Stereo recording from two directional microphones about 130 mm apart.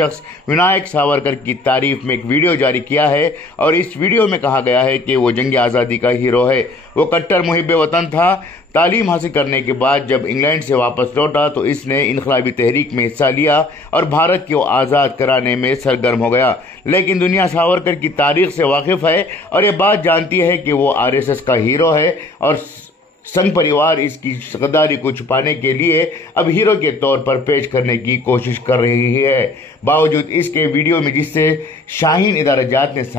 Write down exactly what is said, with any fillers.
शख्स विनायक सावरकर की तारीफ में एक वीडियो जारी किया है और इस वीडियो में कहा गया है कि वो जंग आज़ादी का हीरो है। वो कट्टर मुहिब वतन था। तालीम हासिल करने के बाद जब इंग्लैंड से वापस लौटा तो इसने इनकलाबी तहरीक में हिस्सा लिया और भारत को आज़ाद कराने में सरगर्म हो गया। लेकिन दुनिया सावरकर की तारीख से वाकिफ है और ये बात जानती है कि वो आर एस एस का हीरो है और संघ परिवार इसकी गद्दारी को छुपाने के लिए अब हीरो के तौर पर पेश करने की कोशिश कर रही है। बावजूद इसके वीडियो में जिससे शाहीन इदारजात ने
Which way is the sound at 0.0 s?
15° left (ahead or behind).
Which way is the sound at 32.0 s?
30° left (ahead or behind).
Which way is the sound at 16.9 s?
15° left (ahead or behind).